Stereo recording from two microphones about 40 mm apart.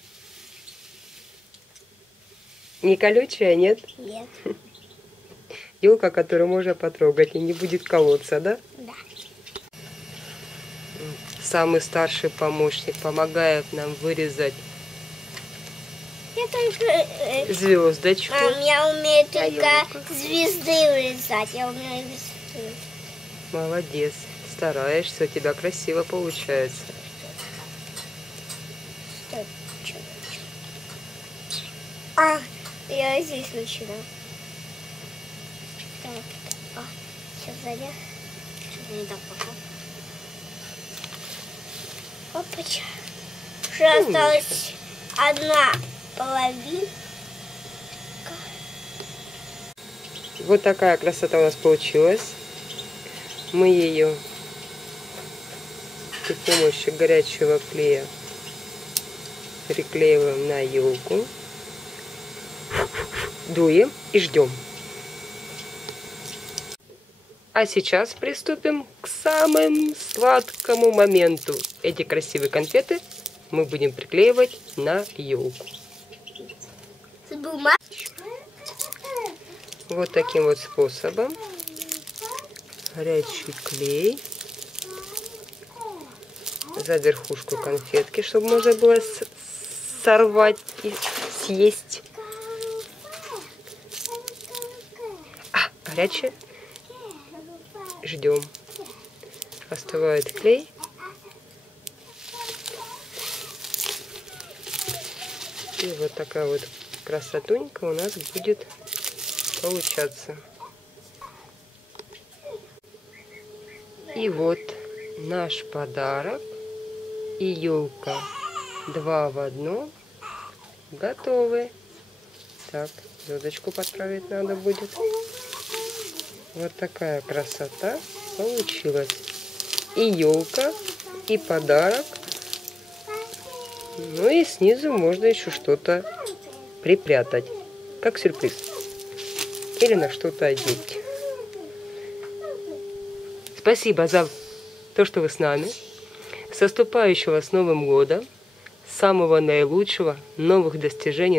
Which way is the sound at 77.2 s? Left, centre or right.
Centre.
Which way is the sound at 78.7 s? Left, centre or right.
Centre.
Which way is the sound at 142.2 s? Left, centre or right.
Centre.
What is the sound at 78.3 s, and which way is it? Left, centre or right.
Rodents, centre.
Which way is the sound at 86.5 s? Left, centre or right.
Centre.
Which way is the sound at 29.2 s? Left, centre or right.
Centre.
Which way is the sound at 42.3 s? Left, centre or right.
Centre.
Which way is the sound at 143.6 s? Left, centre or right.
Centre.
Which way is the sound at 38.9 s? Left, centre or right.
Centre.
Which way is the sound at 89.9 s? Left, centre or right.
Centre.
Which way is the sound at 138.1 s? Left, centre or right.
Centre.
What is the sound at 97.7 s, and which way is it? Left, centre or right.
Cat, centre.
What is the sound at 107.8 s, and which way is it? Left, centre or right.
Speech, centre.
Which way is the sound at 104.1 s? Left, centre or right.
Centre.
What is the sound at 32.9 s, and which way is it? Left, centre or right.
Speech, centre.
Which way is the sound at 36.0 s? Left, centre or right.
Centre.